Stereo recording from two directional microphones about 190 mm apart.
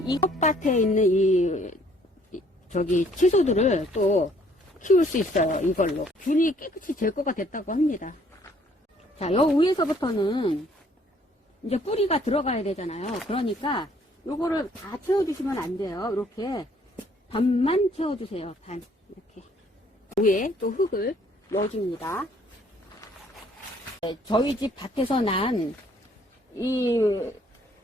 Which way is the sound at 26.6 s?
15° left (ahead or behind).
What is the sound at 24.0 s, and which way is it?
Speech, 25° left (ahead or behind).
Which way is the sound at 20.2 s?
45° left (ahead or behind).